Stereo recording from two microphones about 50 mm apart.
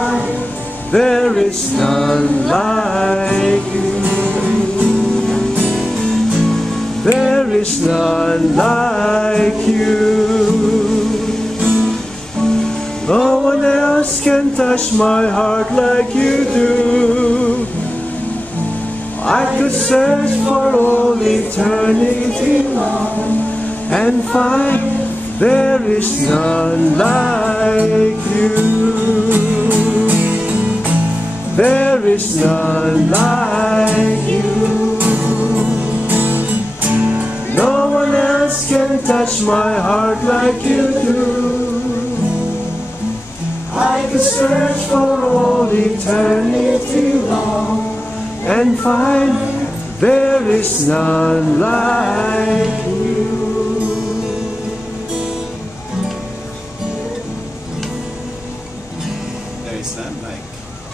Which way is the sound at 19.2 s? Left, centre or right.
Centre.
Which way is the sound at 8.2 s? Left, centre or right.
Centre.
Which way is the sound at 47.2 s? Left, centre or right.
Centre.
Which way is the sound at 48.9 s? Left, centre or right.
Left.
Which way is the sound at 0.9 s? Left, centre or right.
Centre.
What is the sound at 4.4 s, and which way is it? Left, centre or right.
Music, right.